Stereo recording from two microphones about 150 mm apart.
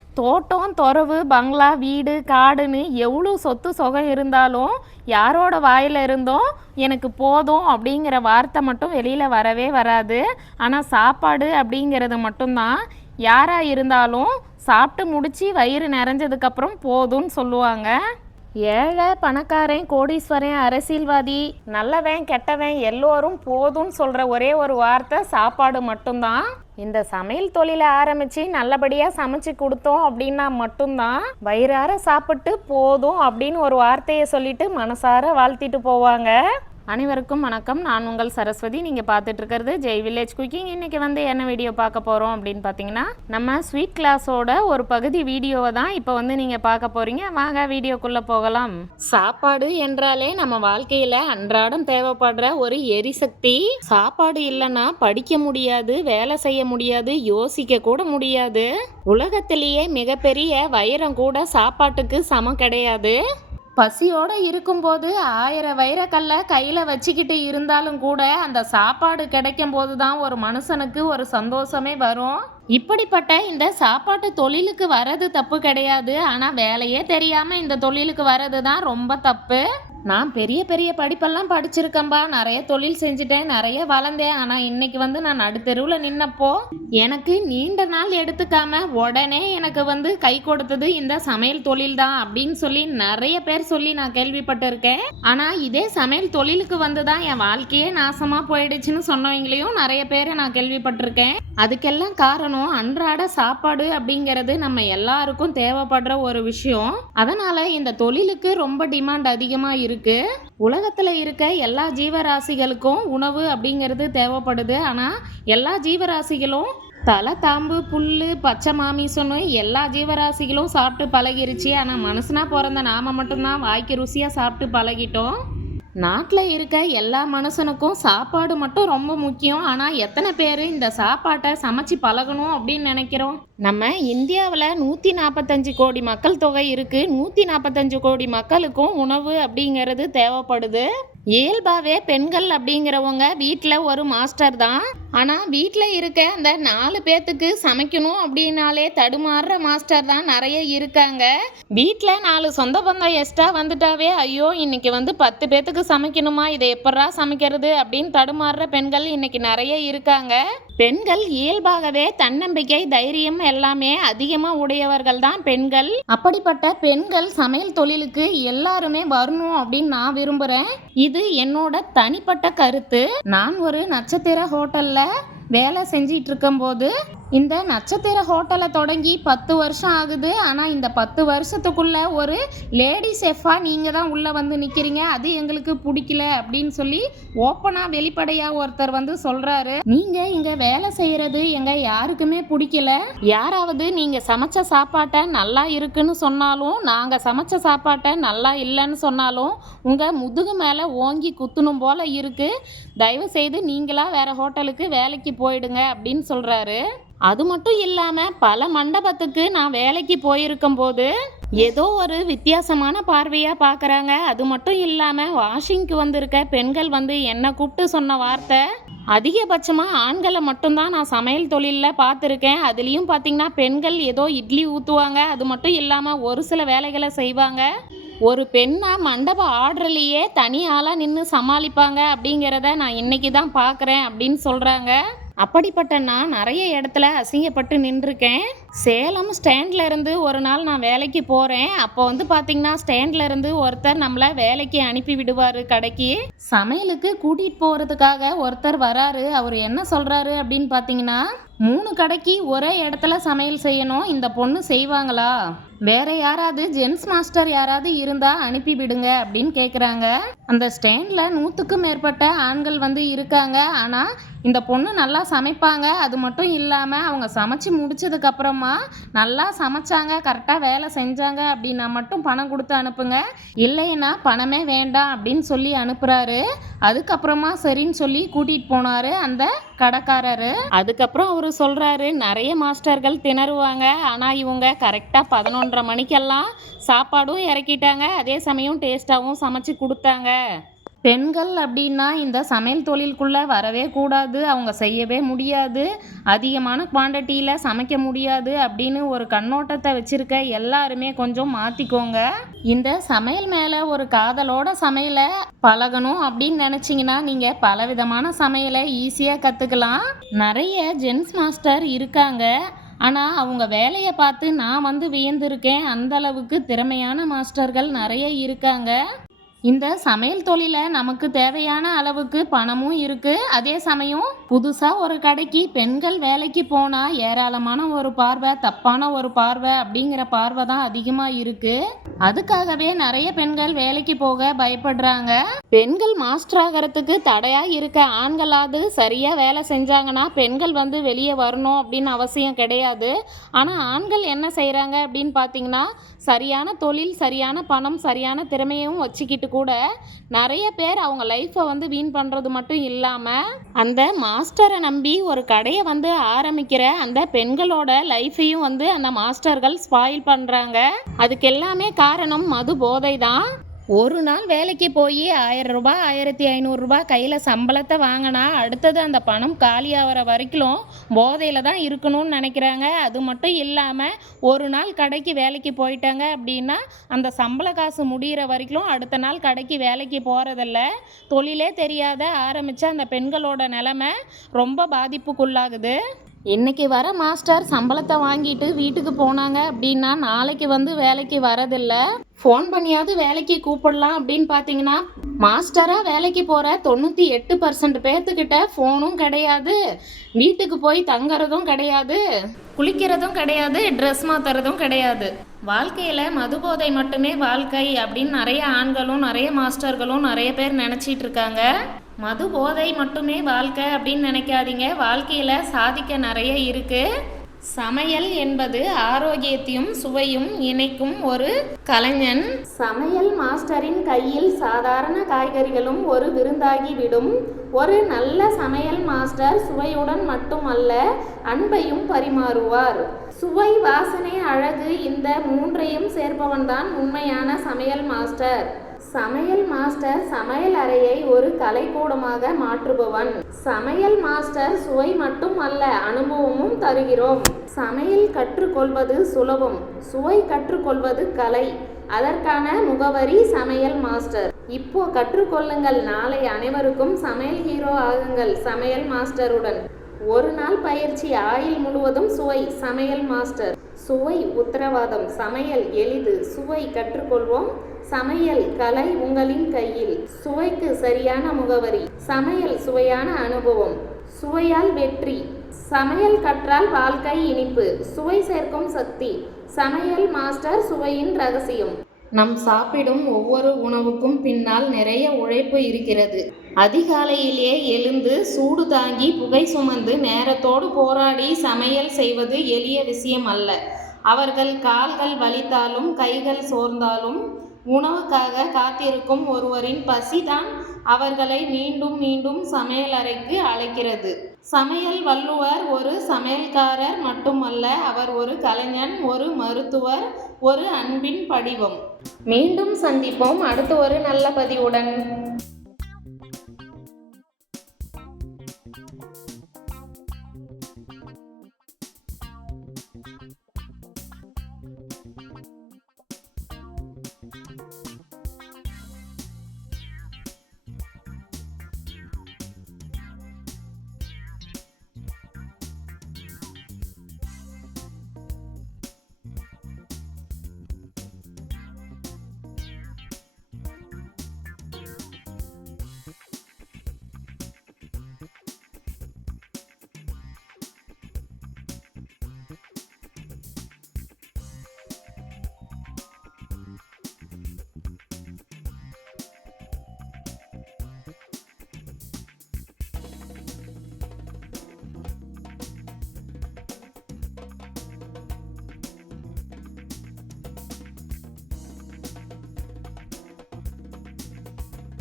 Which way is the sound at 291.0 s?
20° right (ahead or behind).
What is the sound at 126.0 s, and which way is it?
A woman's voice, 25° right (ahead or behind).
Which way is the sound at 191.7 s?
25° right (ahead or behind).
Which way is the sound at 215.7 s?
45° right (ahead or behind).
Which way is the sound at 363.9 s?
60° right (ahead or behind).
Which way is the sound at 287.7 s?
40° right (ahead or behind).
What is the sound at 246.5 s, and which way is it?
A woman's voice, 25° right (ahead or behind).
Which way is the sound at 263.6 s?
25° right (ahead or behind).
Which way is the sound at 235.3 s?
55° right (ahead or behind).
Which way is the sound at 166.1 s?
25° right (ahead or behind).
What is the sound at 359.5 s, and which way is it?
A woman's voice, 40° right (ahead or behind).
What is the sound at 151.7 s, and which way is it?
A woman's voice, 45° right (ahead or behind).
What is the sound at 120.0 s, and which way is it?
A woman's voice, 25° right (ahead or behind).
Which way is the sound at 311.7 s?
35° right (ahead or behind).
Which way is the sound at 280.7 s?
40° right (ahead or behind).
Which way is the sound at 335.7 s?
30° right (ahead or behind).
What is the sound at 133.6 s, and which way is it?
A woman's voice, 50° right (ahead or behind).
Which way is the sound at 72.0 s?
20° right (ahead or behind).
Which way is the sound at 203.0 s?
30° right (ahead or behind).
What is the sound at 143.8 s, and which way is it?
A woman's voice, 55° right (ahead or behind).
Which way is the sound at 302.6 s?
30° right (ahead or behind).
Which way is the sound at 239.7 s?
50° right (ahead or behind).